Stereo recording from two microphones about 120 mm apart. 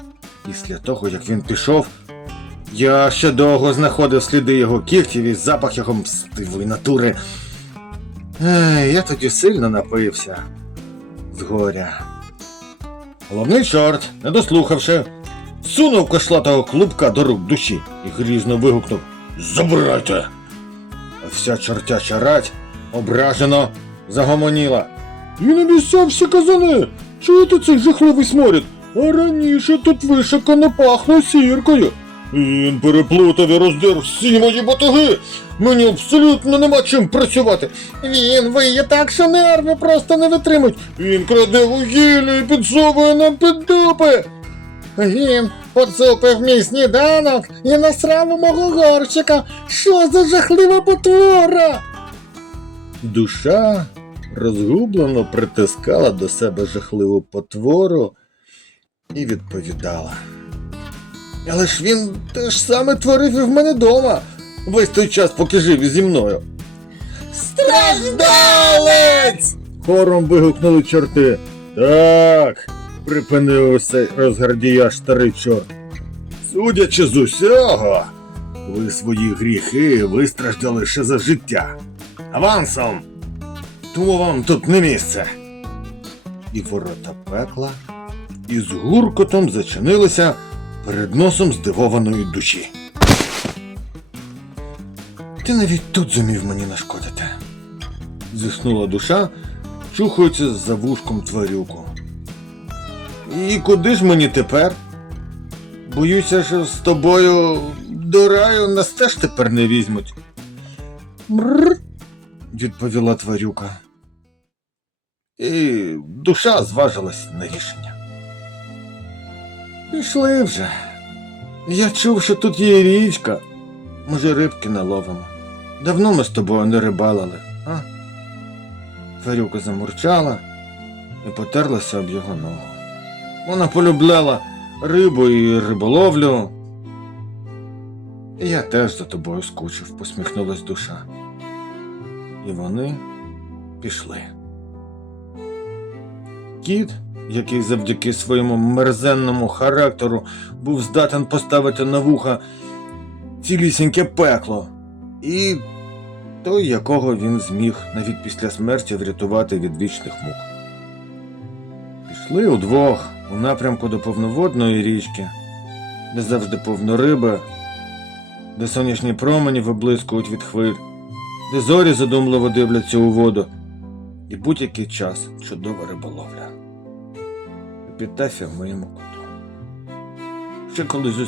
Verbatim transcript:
Після того, як він пішов, я ще довго знаходив сліди його кігтів і запах його мстивої натури. Ех, я тоді сильно напився з горя. Головний чорт, не дослухавши, сунув кошлатого клубка до рук душі і грізно вигукнув: «Забирайте!» А вся чортяча рать ображено загомоніла: «Він обіцяв всі казани! Чуєте цей жахливий сморід? А раніше тут вишикано пахло сіркою! Він переплутав і роздер всі мої батаги! Мені абсолютно нема чим працювати! Він виє так, що нерви просто не витримують! Він краде вугілля і підсовує нам під дупи! Він поцупив мій сніданок і насрав у мого горщика! Що за жахлива потвора!» Душа розгублено притискала до себе жахливу потвору і відповідала: «Але ж він те ж саме творив і в мене дома, весь той час, поки жив зі мною». «Страждалець!» – хором вигукнули чорти. «Так», – припинив усе розгардіяш старий чорт. «Судячи з усього, ви свої гріхи вистраждали ще за життя. Авансом! Тому вам тут не місце». І ворота пекла із гуркотом зачинилися перед носом здивованої душі. «Ти навіть тут зумів мені нашкодити», – зіснула душа, чухаючи за вушком тварюку. «І куди ж мені тепер? Боюся, що з тобою до раю нас теж тепер не візьмуть». «Мрррр», – відповіла тварюка. І душа зважилась на рішення. «Пішли вже. Я чув, що тут є річка. Може, рибки наловимо. Давно ми з тобою не рибалили, а?» Тварюка замурчала і потерлася об його ногу. Вона полюбляла рибу і риболовлю. «І я теж за тобою скучив», – посміхнулась душа. І вони пішли. Кіт, який завдяки своєму мерзенному характеру був здатен поставити на вуха цілісіньке пекло, і той, якого він зміг навіть після смерті врятувати від вічних мук. Пішли удвох у напрямку до повноводної річки, де завжди повно риби, де сонячні промені виблискують від хвиль, де зорі задумливо дивляться у воду, і будь-який час чудова риболовля. Епітафія в моєму куту. Ще коли зустрічаємо.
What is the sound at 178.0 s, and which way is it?
Speech, 55° left (ahead or behind).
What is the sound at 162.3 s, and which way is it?
Speech, 55° left (ahead or behind).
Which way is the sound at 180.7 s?
55° left (ahead or behind).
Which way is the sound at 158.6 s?
55° left (ahead or behind).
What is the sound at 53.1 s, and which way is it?
Speech, 55° left (ahead or behind).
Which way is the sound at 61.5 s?
55° left (ahead or behind).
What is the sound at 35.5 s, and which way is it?
Speech, 50° left (ahead or behind).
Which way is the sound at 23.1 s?
60° left (ahead or behind).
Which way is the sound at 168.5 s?
55° left (ahead or behind).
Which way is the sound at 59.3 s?
60° left (ahead or behind).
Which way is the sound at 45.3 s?
50° left (ahead or behind).